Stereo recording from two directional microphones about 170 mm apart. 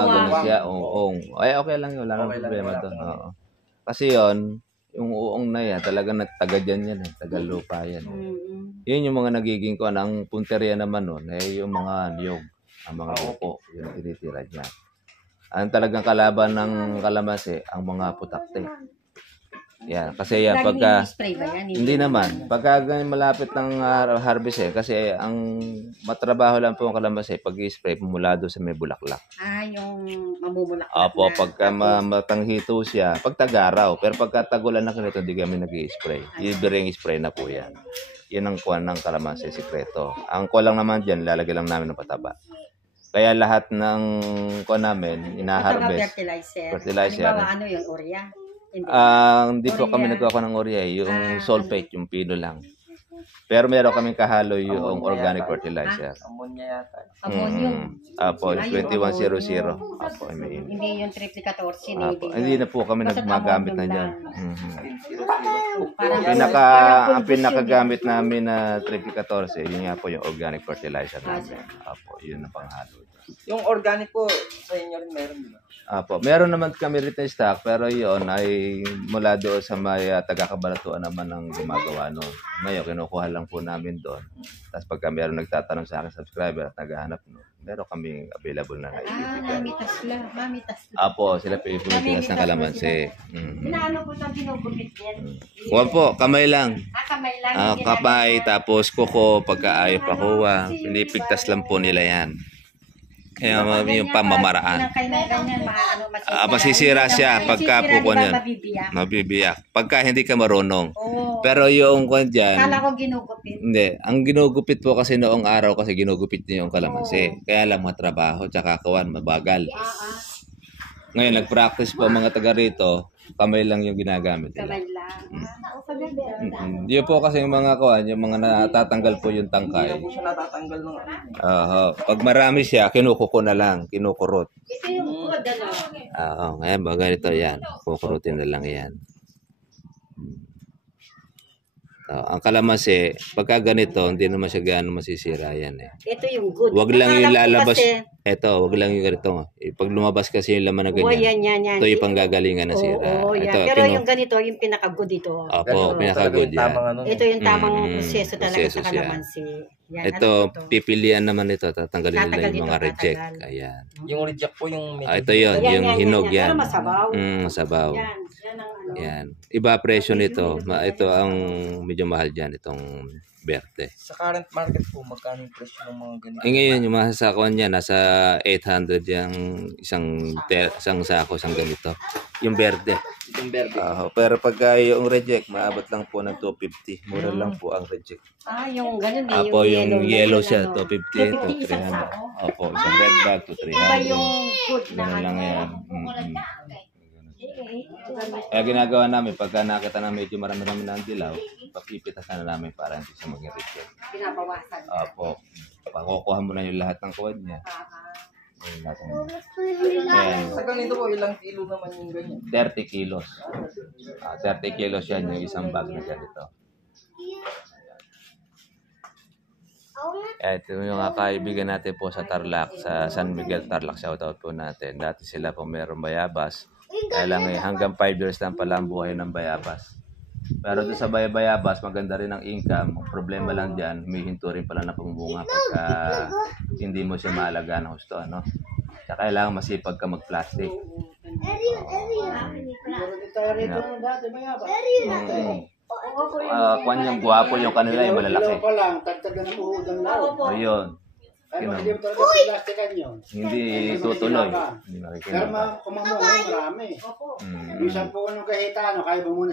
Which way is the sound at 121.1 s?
75° right (ahead or behind).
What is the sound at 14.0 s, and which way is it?
Speech, 25° right (ahead or behind).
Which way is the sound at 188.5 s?
25° right (ahead or behind).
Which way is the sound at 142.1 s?
50° right (ahead or behind).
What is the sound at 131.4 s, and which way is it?
Speech, 90° right.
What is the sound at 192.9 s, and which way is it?
A child's voice, 60° right (ahead or behind).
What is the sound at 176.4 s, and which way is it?
Speech, 70° right (ahead or behind).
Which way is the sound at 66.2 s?
15° right (ahead or behind).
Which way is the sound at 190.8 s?
90° right.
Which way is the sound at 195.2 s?
55° right (ahead or behind).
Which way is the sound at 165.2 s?
75° right (ahead or behind).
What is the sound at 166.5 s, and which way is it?
A woman's voice, 45° right (ahead or behind).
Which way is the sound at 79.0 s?
25° right (ahead or behind).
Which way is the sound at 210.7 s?
25° right (ahead or behind).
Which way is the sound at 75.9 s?
20° right (ahead or behind).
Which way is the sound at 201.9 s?
40° right (ahead or behind).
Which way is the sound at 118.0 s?
70° right (ahead or behind).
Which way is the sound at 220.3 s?
25° right (ahead or behind).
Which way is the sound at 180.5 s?
70° right (ahead or behind).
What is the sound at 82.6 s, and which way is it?
Speech, 30° right (ahead or behind).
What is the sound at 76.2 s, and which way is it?
Speech, 5° right (ahead or behind).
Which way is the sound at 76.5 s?
25° right (ahead or behind).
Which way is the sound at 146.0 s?
40° right (ahead or behind).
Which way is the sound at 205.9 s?
70° right (ahead or behind).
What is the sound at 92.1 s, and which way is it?
Speech, 65° right (ahead or behind).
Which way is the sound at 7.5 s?
35° right (ahead or behind).